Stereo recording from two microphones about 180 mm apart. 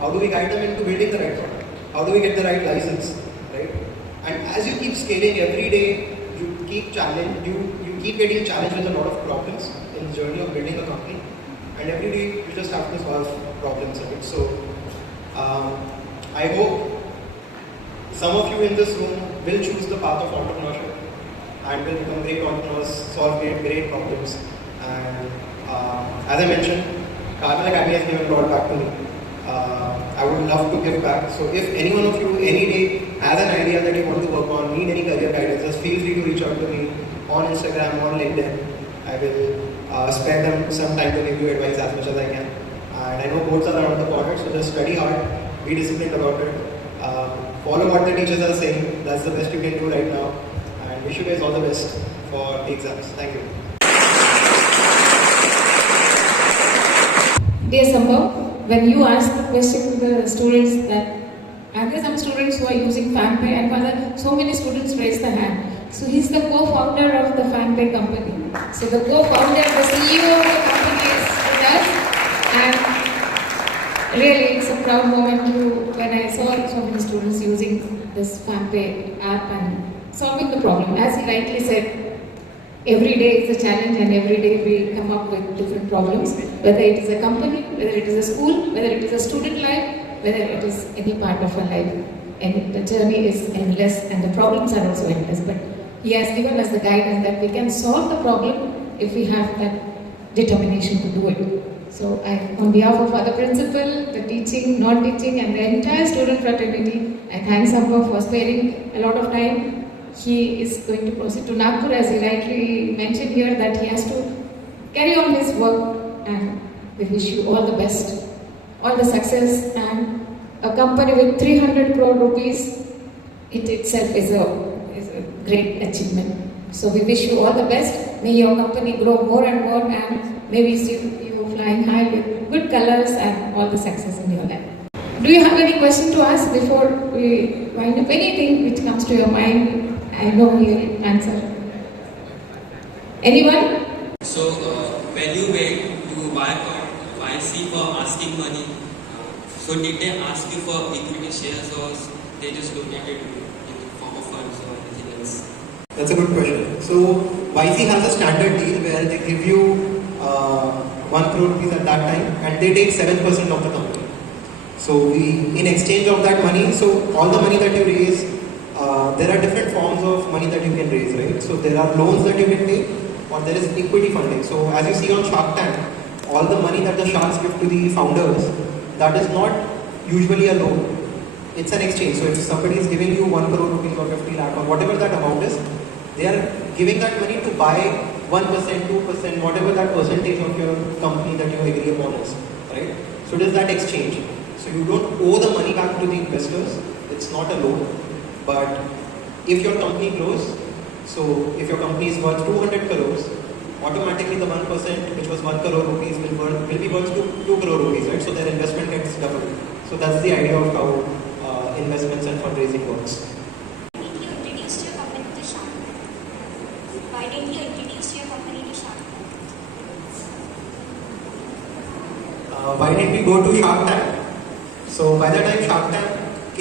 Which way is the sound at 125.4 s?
55° right (ahead or behind).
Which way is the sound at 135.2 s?
55° right (ahead or behind).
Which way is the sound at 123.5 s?
55° right (ahead or behind).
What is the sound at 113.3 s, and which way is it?
A woman's voice, 55° right (ahead or behind).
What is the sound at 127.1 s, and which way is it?
A woman's voice, 50° right (ahead or behind).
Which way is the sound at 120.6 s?
50° right (ahead or behind).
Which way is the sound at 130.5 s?
55° right (ahead or behind).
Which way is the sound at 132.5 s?
50° right (ahead or behind).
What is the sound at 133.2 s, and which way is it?
A woman's voice, 55° right (ahead or behind).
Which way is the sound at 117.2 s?
55° right (ahead or behind).